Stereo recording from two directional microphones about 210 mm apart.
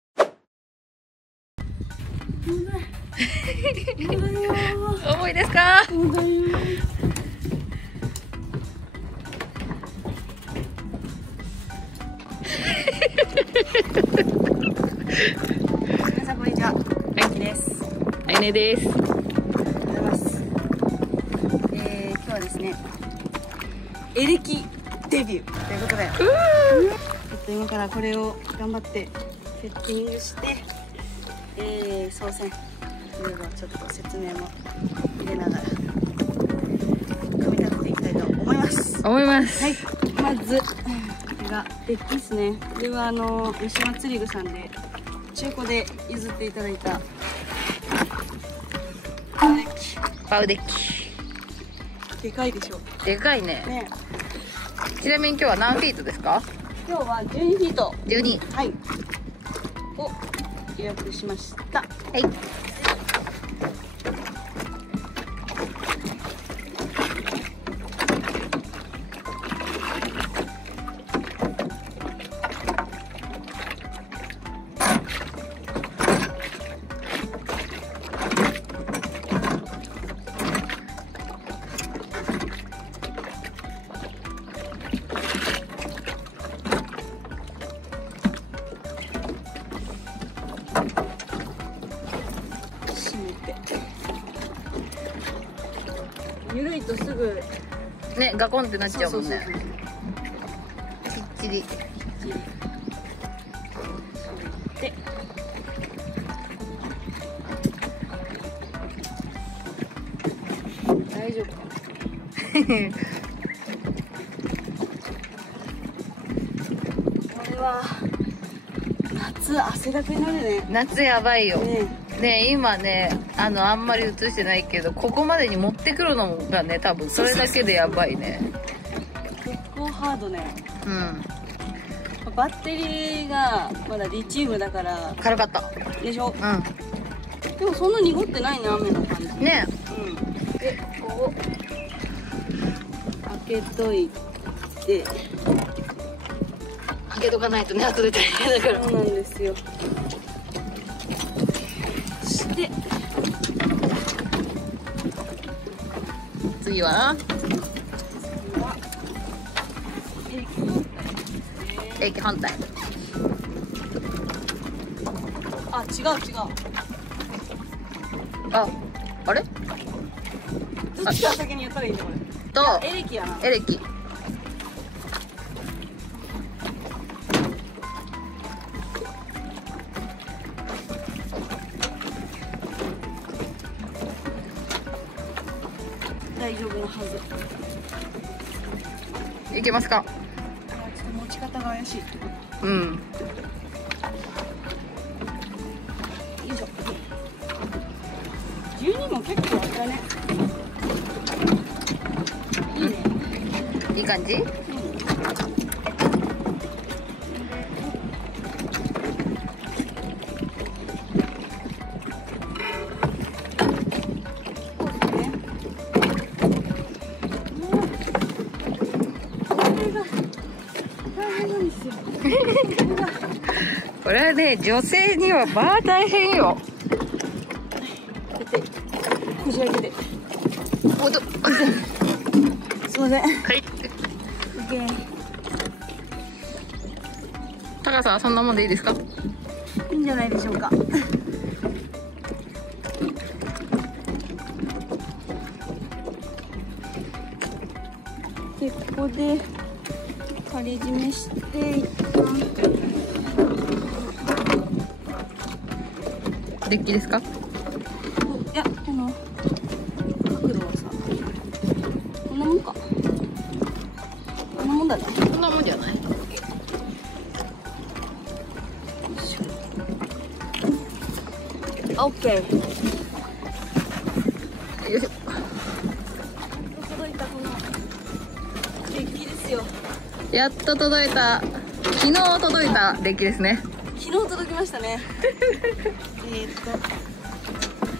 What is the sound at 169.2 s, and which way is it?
Speech, 15° right (ahead or behind).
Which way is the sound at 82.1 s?
5° right (ahead or behind).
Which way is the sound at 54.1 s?
15° left (ahead or behind).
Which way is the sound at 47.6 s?
5° left (ahead or behind).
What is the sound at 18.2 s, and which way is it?
Speech, 10° right (ahead or behind).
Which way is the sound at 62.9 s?
Centre (ahead or behind).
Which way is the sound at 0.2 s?
Centre (ahead or behind).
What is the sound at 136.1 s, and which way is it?
Speech, centre (ahead or behind).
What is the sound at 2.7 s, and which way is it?
Speech, centre (ahead or behind).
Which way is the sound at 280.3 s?
20° right (ahead or behind).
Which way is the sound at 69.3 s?
5° left (ahead or behind).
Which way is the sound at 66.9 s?
Centre (ahead or behind).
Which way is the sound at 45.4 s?
Centre (ahead or behind).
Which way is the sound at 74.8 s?
Centre (ahead or behind).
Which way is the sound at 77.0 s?
Centre (ahead or behind).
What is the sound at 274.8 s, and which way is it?
Dog, 15° right (ahead or behind).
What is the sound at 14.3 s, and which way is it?
Duck, centre (ahead or behind).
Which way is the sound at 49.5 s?
Centre (ahead or behind).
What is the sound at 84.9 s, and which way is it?
Music, 5° left (ahead or behind).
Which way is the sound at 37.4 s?
5° left (ahead or behind).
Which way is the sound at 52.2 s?
Centre (ahead or behind).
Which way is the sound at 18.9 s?
5° left (ahead or behind).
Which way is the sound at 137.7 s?
5° right (ahead or behind).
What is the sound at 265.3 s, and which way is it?
Speech, 30° right (ahead or behind).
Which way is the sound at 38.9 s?
5° right (ahead or behind).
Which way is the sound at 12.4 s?
5° right (ahead or behind).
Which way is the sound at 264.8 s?
15° right (ahead or behind).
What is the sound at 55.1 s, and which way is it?
Speech, 10° right (ahead or behind).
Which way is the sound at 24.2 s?
Centre (ahead or behind).